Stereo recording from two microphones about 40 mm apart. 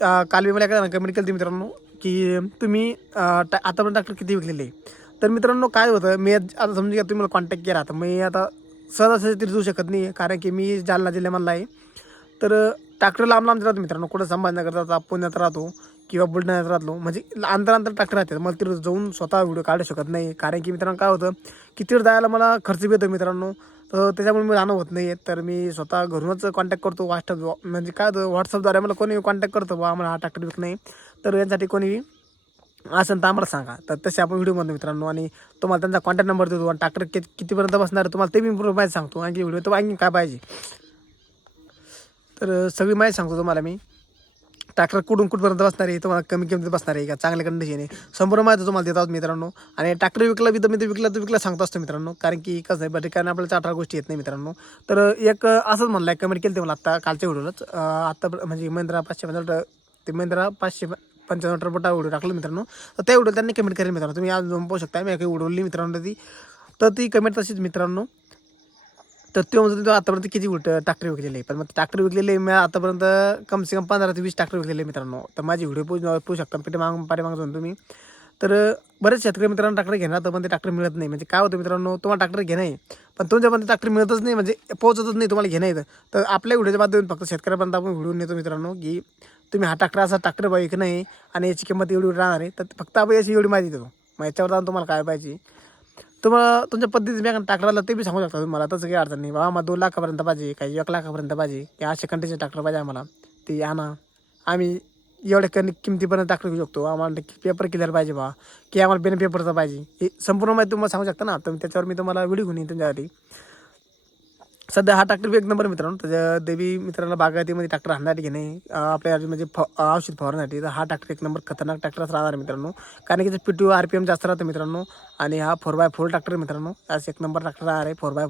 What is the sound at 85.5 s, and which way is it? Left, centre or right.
Speech, centre.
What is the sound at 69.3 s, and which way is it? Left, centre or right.
Speech, left.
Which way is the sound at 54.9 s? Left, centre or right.
Left.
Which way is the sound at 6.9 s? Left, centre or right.
Left.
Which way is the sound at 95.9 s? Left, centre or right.
Left.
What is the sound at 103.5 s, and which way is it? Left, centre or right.
A man's voice, left.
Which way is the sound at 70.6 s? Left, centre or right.
Left.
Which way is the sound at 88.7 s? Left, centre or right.
Left.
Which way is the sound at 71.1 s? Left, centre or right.
Left.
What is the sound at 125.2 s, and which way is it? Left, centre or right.
Speech, left.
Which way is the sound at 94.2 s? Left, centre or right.
Left.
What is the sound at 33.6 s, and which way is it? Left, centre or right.
A man's voice, left.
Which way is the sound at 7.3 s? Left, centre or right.
Left.